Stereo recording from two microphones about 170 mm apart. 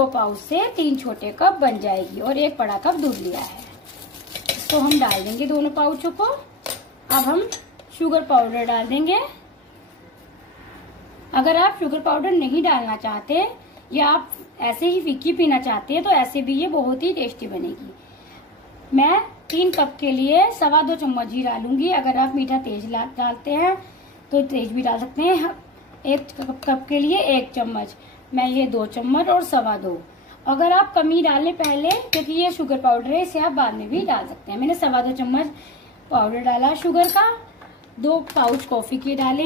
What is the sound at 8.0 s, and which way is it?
A woman's voice, 90° left.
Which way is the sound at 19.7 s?
70° left (ahead or behind).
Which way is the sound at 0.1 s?
70° left (ahead or behind).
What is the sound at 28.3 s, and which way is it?
A woman's voice, 65° left (ahead or behind).